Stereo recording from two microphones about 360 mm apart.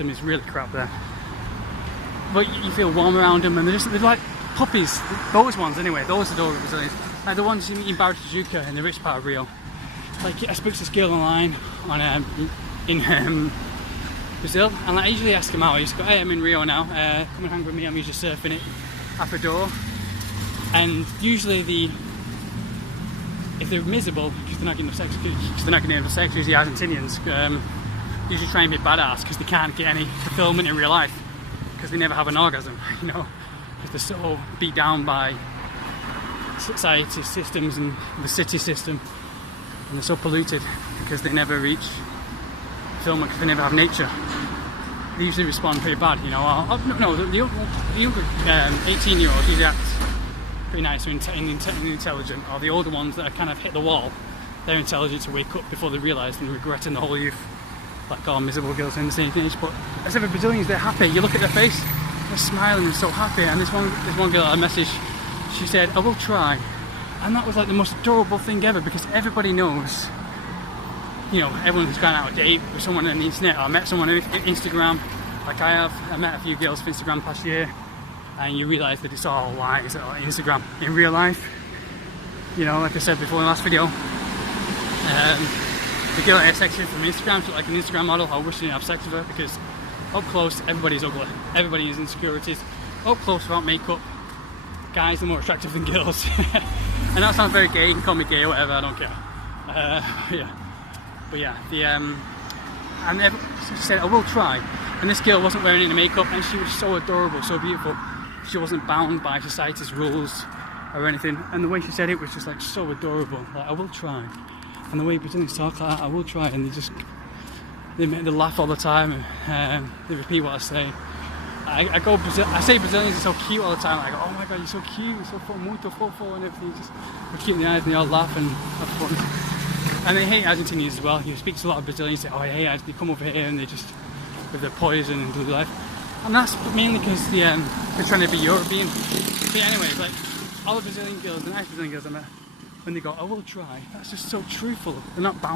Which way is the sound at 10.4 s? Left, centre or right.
Centre.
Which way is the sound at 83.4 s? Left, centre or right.
Centre.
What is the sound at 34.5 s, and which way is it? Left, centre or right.
Speech, centre.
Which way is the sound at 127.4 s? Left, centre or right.
Centre.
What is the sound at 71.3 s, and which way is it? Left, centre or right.
Speech, centre.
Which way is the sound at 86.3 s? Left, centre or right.
Centre.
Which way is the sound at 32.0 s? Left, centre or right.
Centre.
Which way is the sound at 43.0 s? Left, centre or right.
Centre.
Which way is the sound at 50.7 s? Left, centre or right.
Centre.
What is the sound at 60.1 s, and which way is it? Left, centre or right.
Speech, centre.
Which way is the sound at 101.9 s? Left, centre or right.
Centre.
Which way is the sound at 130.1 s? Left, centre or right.
Centre.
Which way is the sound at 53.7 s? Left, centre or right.
Left.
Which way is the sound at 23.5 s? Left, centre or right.
Centre.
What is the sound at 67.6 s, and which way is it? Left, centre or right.
Speech, centre.